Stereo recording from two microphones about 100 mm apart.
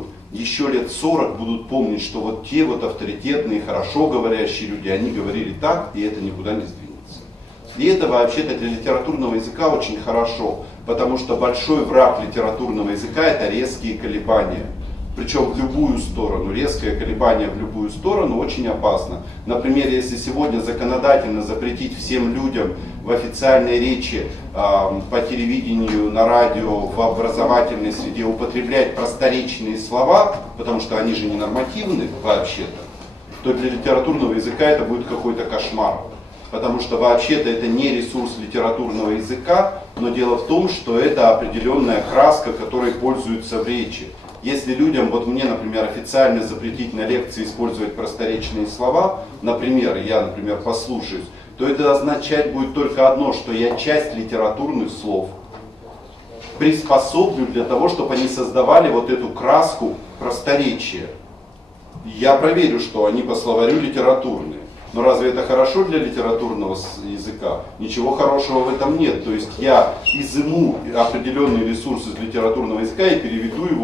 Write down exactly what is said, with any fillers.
еще лет сорок будут помнить, что вот те вот авторитетные, хорошо говорящие люди, они говорили так, и это никуда не сдвинется. И это вообще-то для литературного языка очень хорошо, потому что большой враг литературного языка — это резкие колебания. Причем в любую сторону. Резкое колебание в любую сторону очень опасно. Например, если сегодня законодательно запретить всем людям в официальной речи, э, по телевидению, на радио, в образовательной среде употреблять просторечные слова, потому что они же не нормативны вообще-то, то для литературного языка это будет какой-то кошмар. Потому что вообще-то это не ресурс литературного языка, но дело в том, что это определенная краска, которой пользуются в речи. Если людям, вот мне, например, официально запретить на лекции использовать просторечные слова, например, я, например, послушаюсь, то это означать будет только одно, что я часть литературных слов приспособлю для того, чтобы они создавали вот эту краску просторечия. Я проверю, что они по словарю литературные. Но разве это хорошо для литературного языка? Ничего хорошего в этом нет. То есть я изыму определенный ресурс из литературного языка и переведу его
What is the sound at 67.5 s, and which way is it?
Speech, 20° left (ahead or behind).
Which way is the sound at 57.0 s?
10° right (ahead or behind).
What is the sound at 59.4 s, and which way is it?
Speech, 20° left (ahead or behind).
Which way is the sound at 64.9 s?
10° right (ahead or behind).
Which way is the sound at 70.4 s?
15° right (ahead or behind).